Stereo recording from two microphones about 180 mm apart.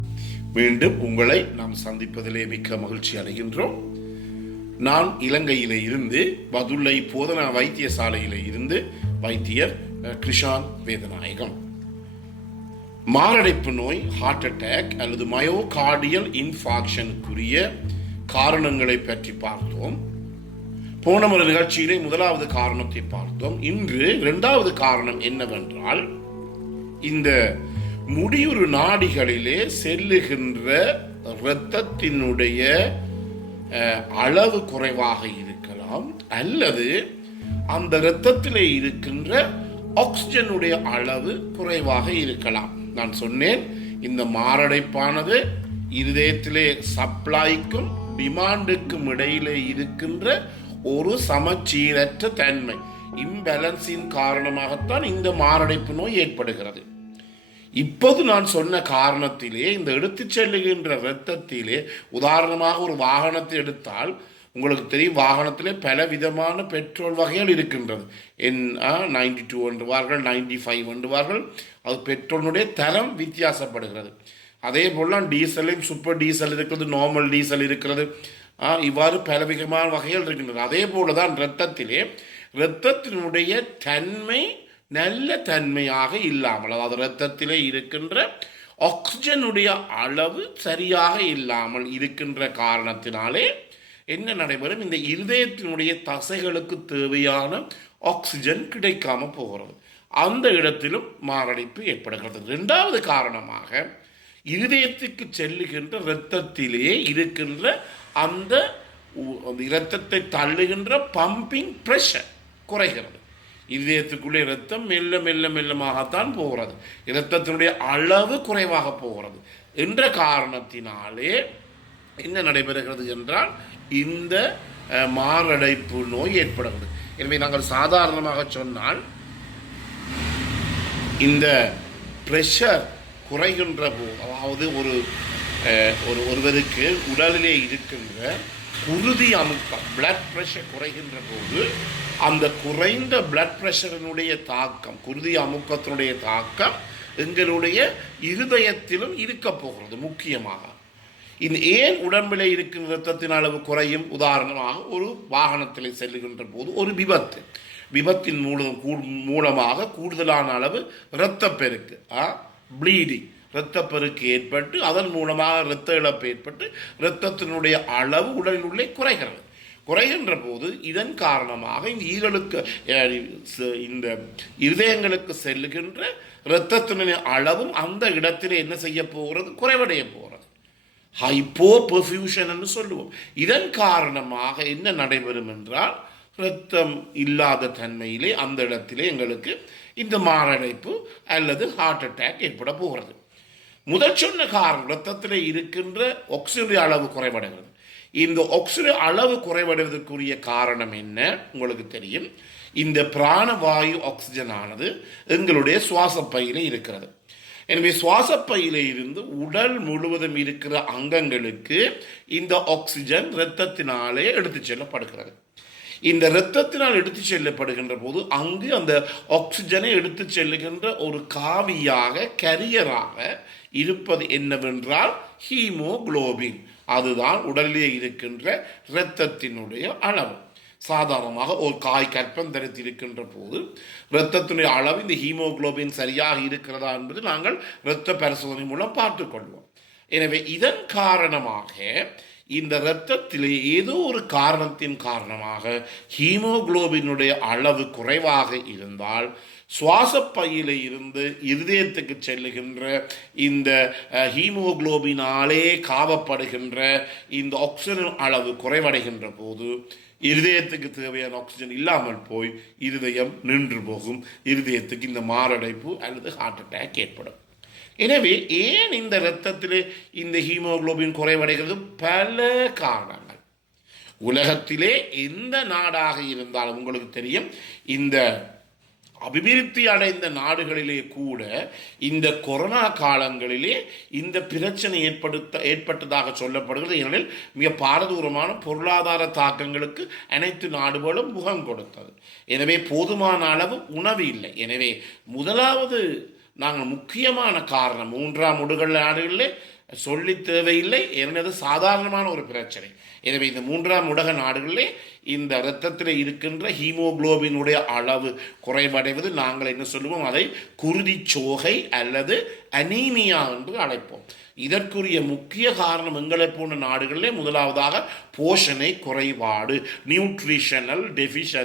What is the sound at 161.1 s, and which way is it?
Speech, 25° left (ahead or behind).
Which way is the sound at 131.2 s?
25° left (ahead or behind).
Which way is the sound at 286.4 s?
15° left (ahead or behind).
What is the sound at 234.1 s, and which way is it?
A man's voice, 25° left (ahead or behind).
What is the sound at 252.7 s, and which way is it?
Speech, 20° left (ahead or behind).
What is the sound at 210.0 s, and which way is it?
A man's voice, 25° left (ahead or behind).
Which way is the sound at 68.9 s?
25° left (ahead or behind).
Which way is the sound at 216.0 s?
25° left (ahead or behind).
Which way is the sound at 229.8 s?
20° left (ahead or behind).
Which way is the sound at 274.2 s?
25° left (ahead or behind).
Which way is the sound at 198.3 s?
25° left (ahead or behind).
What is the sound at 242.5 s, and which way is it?
A man's voice, 25° left (ahead or behind).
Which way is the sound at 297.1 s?
25° left (ahead or behind).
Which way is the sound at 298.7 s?
20° left (ahead or behind).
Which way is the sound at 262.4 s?
25° left (ahead or behind).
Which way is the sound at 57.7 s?
25° left (ahead or behind).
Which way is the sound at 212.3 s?
25° left (ahead or behind).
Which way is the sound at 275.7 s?
25° left (ahead or behind).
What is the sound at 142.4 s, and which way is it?
A man's voice, 25° left (ahead or behind).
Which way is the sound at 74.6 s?
25° left (ahead or behind).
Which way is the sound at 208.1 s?
25° left (ahead or behind).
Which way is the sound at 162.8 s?
25° left (ahead or behind).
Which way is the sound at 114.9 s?
25° left (ahead or behind).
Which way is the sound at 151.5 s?
25° left (ahead or behind).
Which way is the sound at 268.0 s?
25° left (ahead or behind).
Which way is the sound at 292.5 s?
20° left (ahead or behind).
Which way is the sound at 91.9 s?
25° left (ahead or behind).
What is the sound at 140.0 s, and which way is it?
A man's voice, 25° left (ahead or behind).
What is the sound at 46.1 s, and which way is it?
Speech, 25° left (ahead or behind).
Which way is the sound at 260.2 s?
25° left (ahead or behind).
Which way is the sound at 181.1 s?
25° left (ahead or behind).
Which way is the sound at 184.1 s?
20° left (ahead or behind).